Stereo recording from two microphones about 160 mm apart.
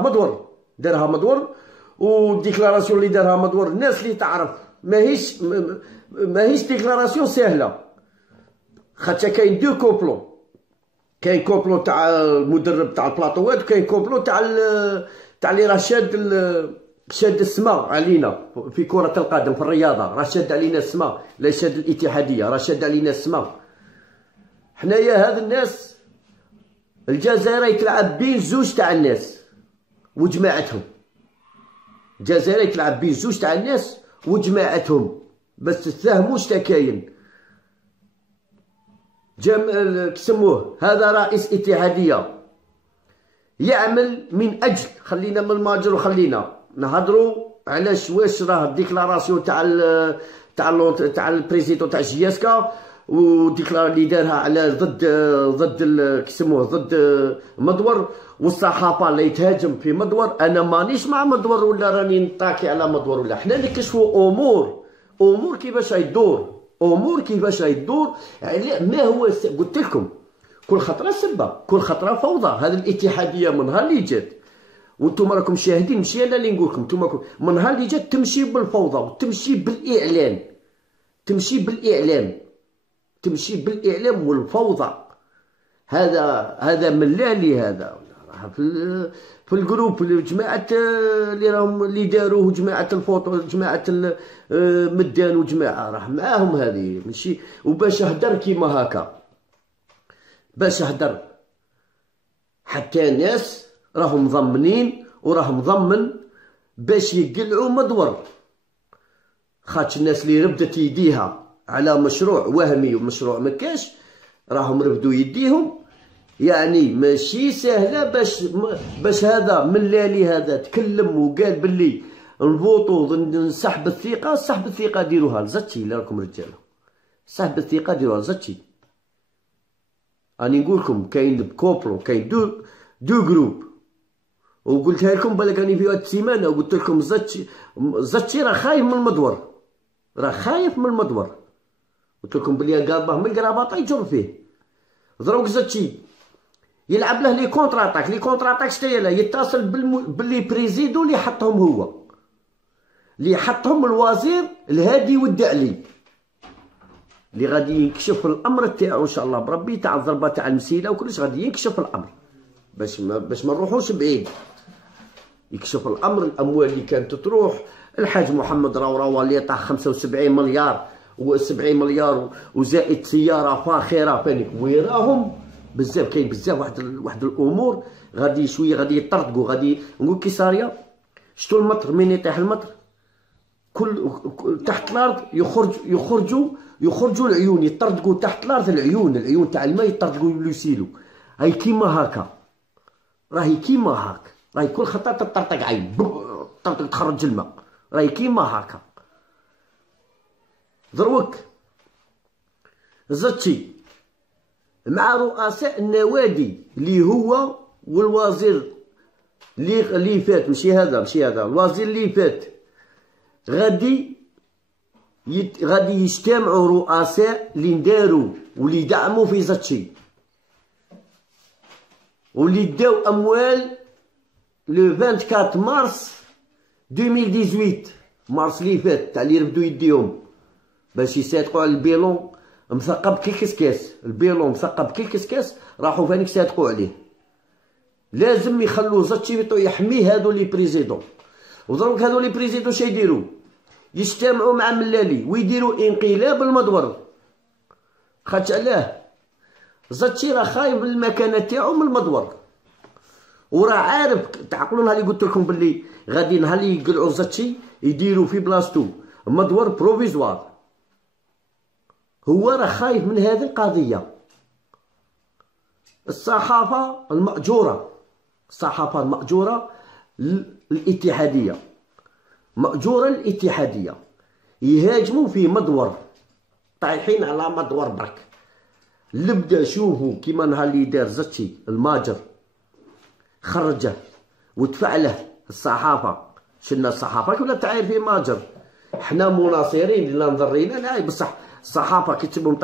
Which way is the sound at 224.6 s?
15° right (ahead or behind).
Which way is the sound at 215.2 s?
15° right (ahead or behind).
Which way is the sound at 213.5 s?
20° right (ahead or behind).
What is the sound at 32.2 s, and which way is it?
A man's voice, 20° right (ahead or behind).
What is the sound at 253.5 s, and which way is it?
A man's voice, 15° right (ahead or behind).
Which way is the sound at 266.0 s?
20° right (ahead or behind).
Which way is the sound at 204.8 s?
15° right (ahead or behind).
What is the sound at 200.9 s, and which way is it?
Speech, 20° right (ahead or behind).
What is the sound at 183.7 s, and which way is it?
Speech, 20° right (ahead or behind).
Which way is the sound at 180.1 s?
15° right (ahead or behind).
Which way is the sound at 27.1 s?
15° right (ahead or behind).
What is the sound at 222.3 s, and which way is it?
Speech, 15° right (ahead or behind).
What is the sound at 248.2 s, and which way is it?
Speech, 15° right (ahead or behind).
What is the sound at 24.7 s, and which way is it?
Speech, 15° right (ahead or behind).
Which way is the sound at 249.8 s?
25° right (ahead or behind).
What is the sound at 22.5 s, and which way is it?
Speech, 20° right (ahead or behind).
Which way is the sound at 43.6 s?
20° right (ahead or behind).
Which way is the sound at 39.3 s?
20° right (ahead or behind).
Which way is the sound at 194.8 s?
25° right (ahead or behind).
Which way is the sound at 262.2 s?
20° right (ahead or behind).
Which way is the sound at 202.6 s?
15° right (ahead or behind).